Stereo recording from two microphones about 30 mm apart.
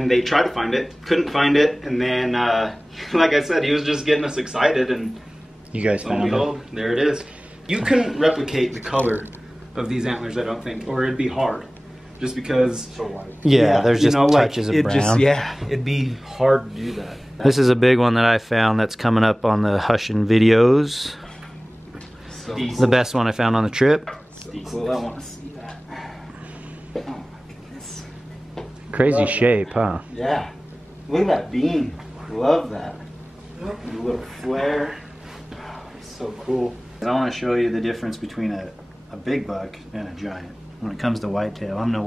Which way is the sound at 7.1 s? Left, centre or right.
Right.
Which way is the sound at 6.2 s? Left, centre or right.
Centre.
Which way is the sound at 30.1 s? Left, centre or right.
Centre.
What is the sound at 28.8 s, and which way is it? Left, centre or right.
Speech, right.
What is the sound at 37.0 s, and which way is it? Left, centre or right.
Speech, centre.